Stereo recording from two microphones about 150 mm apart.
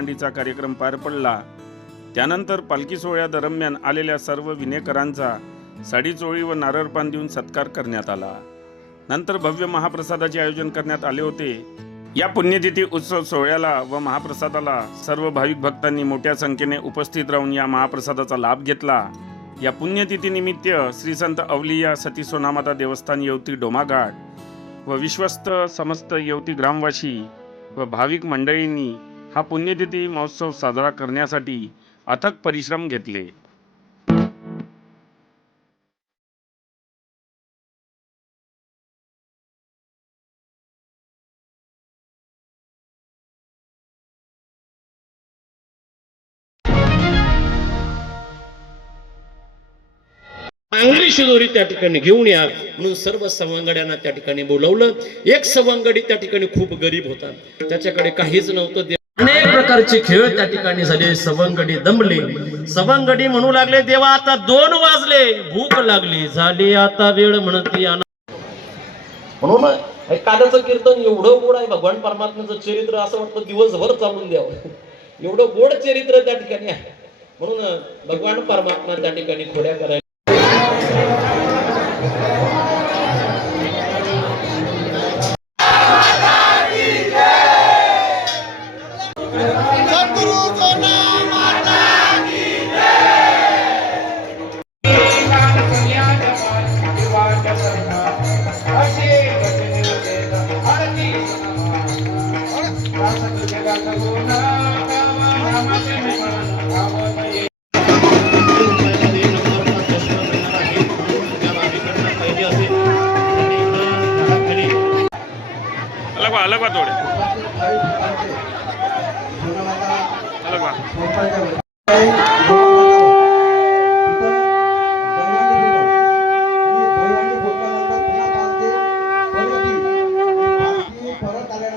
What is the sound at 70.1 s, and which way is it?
A man's voice, 45° right (ahead or behind).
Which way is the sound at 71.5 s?
60° right (ahead or behind).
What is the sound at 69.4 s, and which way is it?
A man's voice, 20° right (ahead or behind).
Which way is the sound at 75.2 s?
90° right.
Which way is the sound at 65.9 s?
15° right (ahead or behind).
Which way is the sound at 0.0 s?
35° left (ahead or behind).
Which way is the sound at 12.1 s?
25° left (ahead or behind).